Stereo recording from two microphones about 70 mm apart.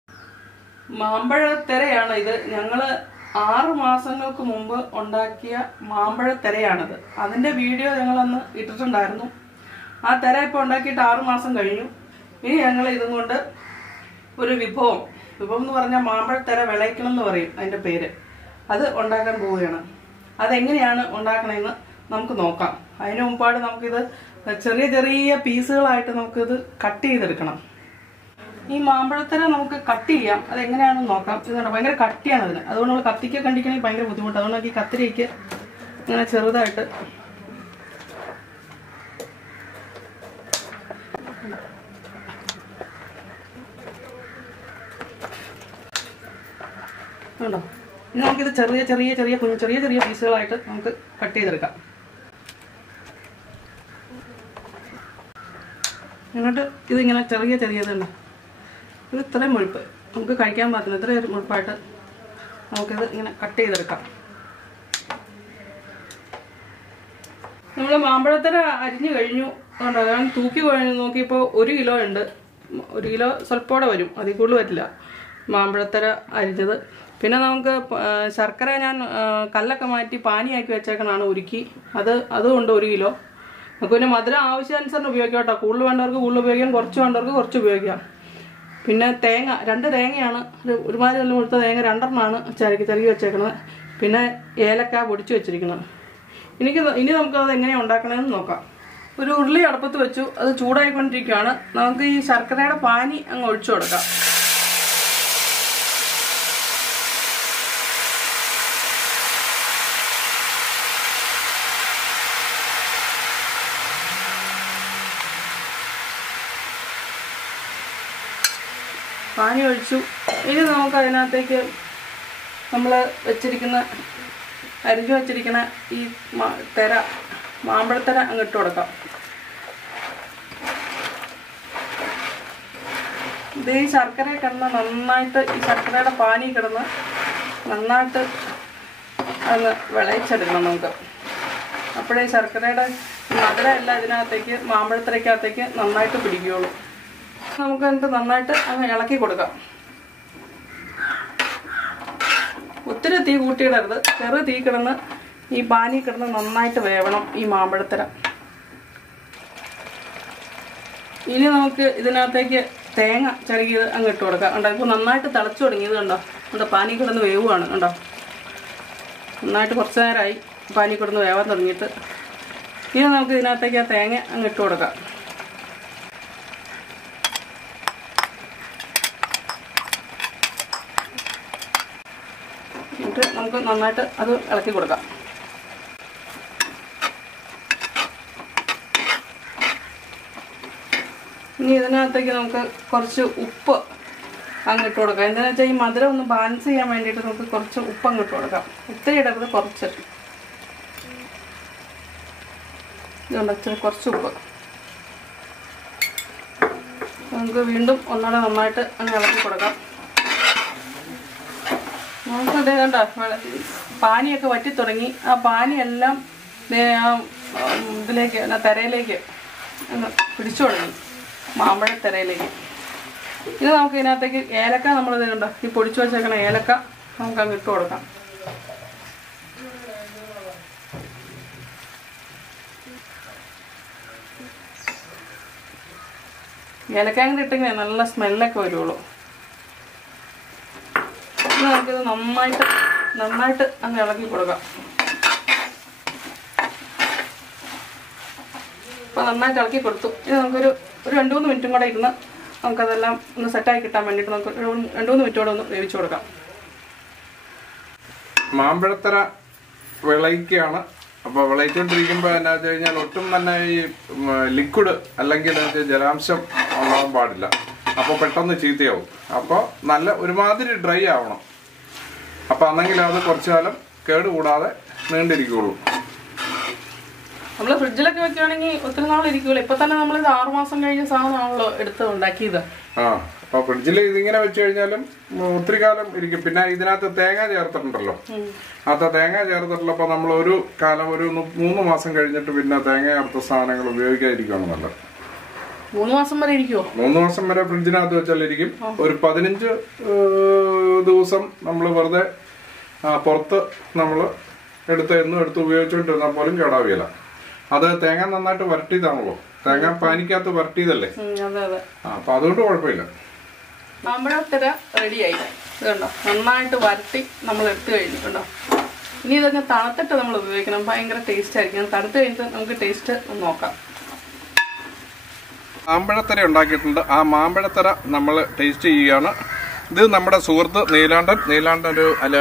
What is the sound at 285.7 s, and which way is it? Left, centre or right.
Speech, right.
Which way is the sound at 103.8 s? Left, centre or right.
Centre.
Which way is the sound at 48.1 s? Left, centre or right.
Left.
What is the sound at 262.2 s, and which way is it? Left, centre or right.
Speech, right.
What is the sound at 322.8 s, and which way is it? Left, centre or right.
Speech, right.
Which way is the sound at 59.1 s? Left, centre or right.
Left.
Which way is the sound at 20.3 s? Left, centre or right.
Centre.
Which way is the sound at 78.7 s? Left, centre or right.
Left.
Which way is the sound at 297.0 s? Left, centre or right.
Right.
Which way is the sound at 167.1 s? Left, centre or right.
Right.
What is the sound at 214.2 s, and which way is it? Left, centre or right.
Speech, right.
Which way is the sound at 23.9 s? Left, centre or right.
Left.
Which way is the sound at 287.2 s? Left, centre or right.
Right.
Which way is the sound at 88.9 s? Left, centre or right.
Left.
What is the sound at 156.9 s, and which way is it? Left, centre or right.
Speech, centre.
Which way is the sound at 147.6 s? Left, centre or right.
Right.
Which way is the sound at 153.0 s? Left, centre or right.
Centre.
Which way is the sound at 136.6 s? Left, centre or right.
Centre.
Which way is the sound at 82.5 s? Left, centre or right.
Left.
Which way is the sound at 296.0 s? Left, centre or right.
Centre.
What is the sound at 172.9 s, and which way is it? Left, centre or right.
Speech, right.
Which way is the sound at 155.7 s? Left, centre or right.
Right.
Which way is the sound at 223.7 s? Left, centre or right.
Right.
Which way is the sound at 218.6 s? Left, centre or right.
Right.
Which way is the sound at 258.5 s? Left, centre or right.
Right.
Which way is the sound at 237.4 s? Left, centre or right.
Right.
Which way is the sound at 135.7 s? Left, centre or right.
Centre.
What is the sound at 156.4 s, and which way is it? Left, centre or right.
Speech, right.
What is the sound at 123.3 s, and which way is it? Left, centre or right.
Speech, centre.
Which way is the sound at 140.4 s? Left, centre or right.
Centre.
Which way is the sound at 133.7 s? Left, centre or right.
Right.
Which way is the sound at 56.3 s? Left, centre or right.
Left.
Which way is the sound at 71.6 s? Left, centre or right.
Left.